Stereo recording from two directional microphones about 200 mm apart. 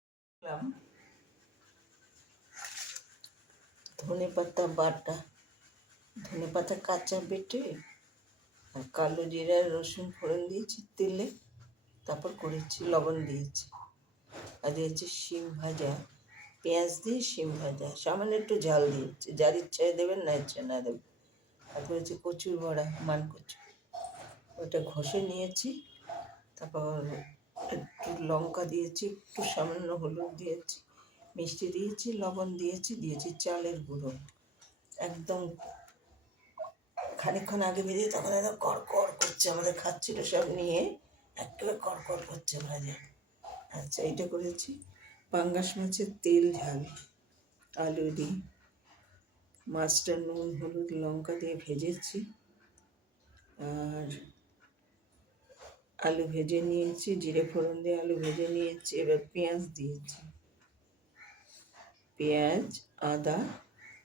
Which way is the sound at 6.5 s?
25° right (ahead or behind).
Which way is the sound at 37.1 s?
35° right (ahead or behind).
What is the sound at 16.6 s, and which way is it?
Speech, 35° right (ahead or behind).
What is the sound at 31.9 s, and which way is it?
Speech, 30° right (ahead or behind).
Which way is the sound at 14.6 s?
30° right (ahead or behind).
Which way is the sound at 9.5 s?
25° right (ahead or behind).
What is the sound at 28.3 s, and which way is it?
Speech, 30° right (ahead or behind).